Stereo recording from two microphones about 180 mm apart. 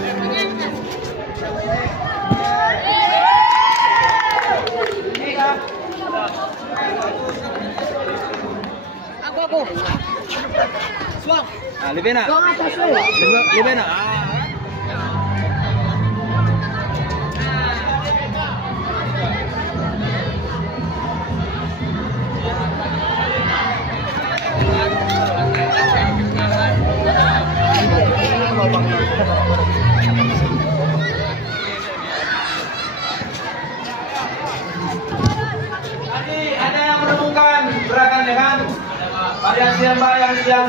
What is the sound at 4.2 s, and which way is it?
Run, 15° left (ahead or behind).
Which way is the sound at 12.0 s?
65° right (ahead or behind).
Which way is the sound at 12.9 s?
50° right (ahead or behind).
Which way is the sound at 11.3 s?
65° left (ahead or behind).